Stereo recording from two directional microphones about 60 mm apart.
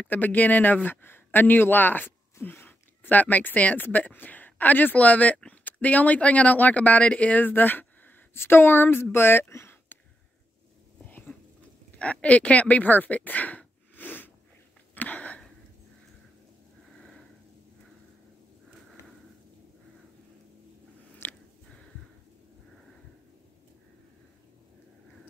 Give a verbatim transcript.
the beginning of a new life, if that makes sense. But I just love it. The only thing I don't like about it is the storms, but it can't be perfect.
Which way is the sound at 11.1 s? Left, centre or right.
Left.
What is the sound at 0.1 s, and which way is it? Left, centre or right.
A man's voice, left.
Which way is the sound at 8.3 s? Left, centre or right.
Left.